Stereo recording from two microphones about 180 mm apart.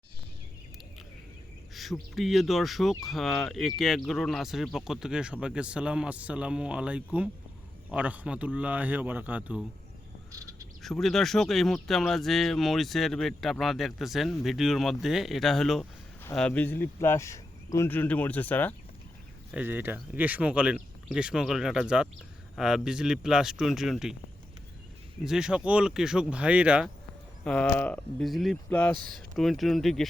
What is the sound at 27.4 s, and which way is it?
Speech, 5° left (ahead or behind).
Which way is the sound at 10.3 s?
20° right (ahead or behind).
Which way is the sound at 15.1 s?
Centre (ahead or behind).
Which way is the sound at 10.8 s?
Centre (ahead or behind).